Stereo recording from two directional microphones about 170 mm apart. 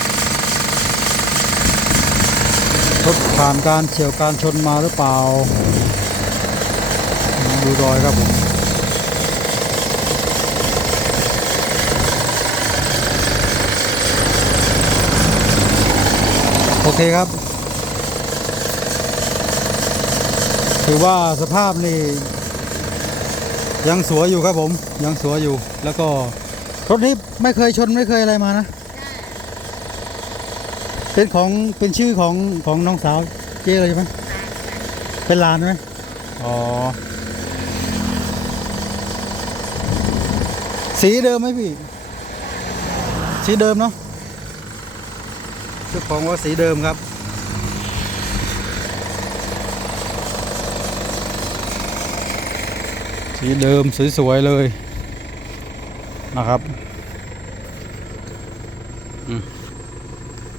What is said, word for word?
รถผ่านการเฉี่ยวการชนมาหรือเปล่าดูรอยครับผมโอเคครับถือว่าสภาพนี่ยังสวยอยู่ครับผมยังสวยอยู่แล้วก็รถนี้ไม่เคยชนไม่เคยอะไรมานะเป็นของเป็นชื่อของของน้องสาวเจ๊เลยใช่ไหมเป็นหลานไหมอ๋อสีเดิมไหมพี่สีเดิมเนาะเจ้าของว่าสีเดิมครับสีเดิมสวยๆเลยนะครับ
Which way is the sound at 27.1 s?
60° left (ahead or behind).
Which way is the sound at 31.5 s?
35° left (ahead or behind).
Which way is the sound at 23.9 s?
20° left (ahead or behind).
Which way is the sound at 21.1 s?
30° left (ahead or behind).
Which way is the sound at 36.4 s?
15° left (ahead or behind).